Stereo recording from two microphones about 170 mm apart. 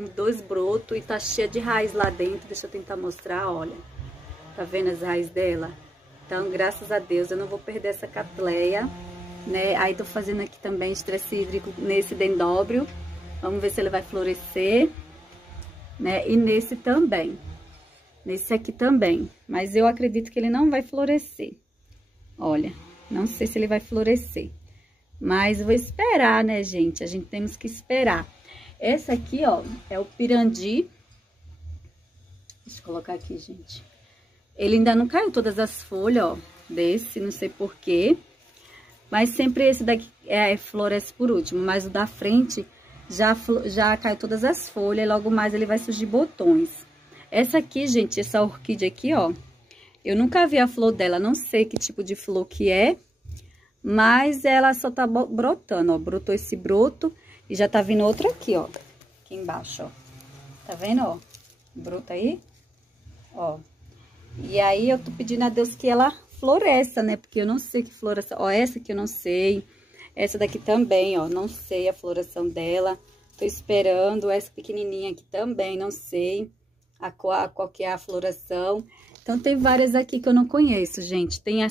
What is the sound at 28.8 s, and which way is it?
Speech, 15° left (ahead or behind).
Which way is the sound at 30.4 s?
Centre (ahead or behind).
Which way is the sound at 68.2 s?
Centre (ahead or behind).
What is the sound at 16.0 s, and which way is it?
A woman's voice, 10° right (ahead or behind).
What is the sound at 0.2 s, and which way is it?
A woman's voice, 10° right (ahead or behind).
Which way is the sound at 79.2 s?
20° right (ahead or behind).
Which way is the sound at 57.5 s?
Centre (ahead or behind).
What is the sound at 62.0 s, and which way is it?
Speech, 10° right (ahead or behind).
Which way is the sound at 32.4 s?
10° left (ahead or behind).